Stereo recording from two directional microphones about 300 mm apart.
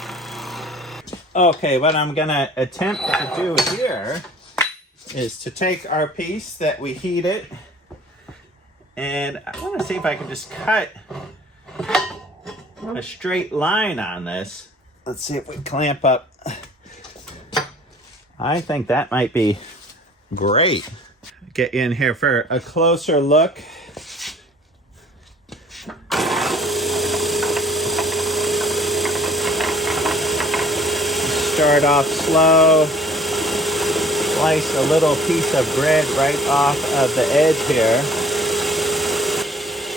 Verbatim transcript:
Okay, what I'm gonna attempt to do here is to take our piece that we heated, and I want to see if I can just cut a straight line on this. Let's see if we clamp up. I think that might be great. Get in here for a closer look. Start off slow. Slice a little piece of bread right off of the edge here.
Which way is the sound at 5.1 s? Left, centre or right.
Left.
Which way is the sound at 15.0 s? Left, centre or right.
Left.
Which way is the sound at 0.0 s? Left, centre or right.
Centre.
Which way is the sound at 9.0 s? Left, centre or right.
Centre.